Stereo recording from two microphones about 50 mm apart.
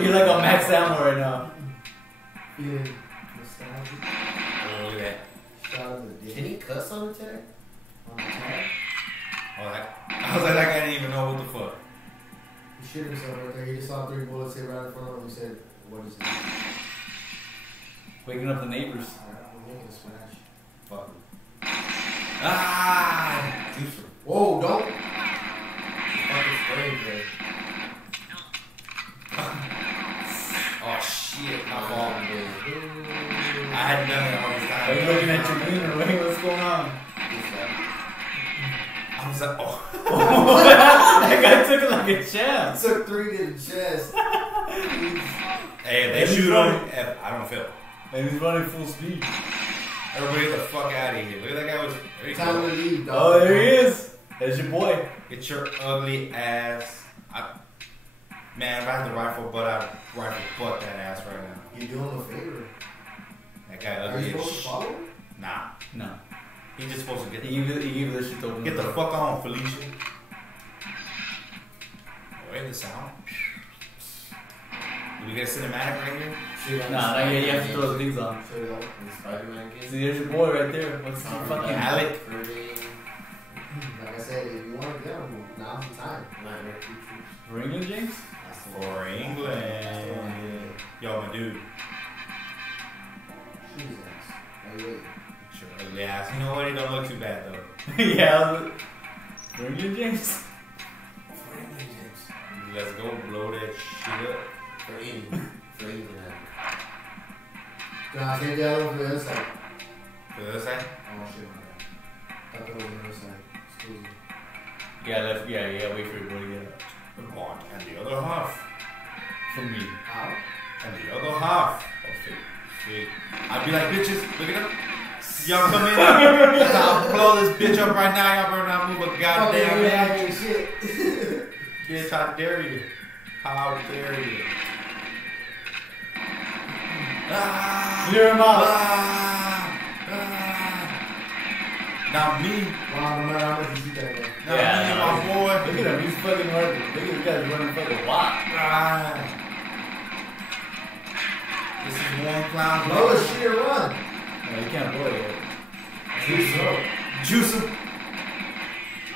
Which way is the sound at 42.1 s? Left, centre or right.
Centre.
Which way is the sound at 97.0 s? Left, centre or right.
Centre.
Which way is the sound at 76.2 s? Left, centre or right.
Right.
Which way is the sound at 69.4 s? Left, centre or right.
Right.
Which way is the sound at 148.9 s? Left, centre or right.
Centre.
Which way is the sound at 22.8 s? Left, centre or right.
Right.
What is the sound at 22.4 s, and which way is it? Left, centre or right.
Speech, right.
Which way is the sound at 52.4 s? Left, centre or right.
Right.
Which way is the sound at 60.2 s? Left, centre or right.
Right.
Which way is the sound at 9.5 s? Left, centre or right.
Centre.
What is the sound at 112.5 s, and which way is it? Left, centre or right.
Music, centre.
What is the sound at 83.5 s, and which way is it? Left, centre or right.
Music, right.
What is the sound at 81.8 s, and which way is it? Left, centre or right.
A man's voice, centre.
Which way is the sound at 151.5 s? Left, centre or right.
Right.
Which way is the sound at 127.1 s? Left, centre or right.
Centre.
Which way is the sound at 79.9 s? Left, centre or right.
Centre.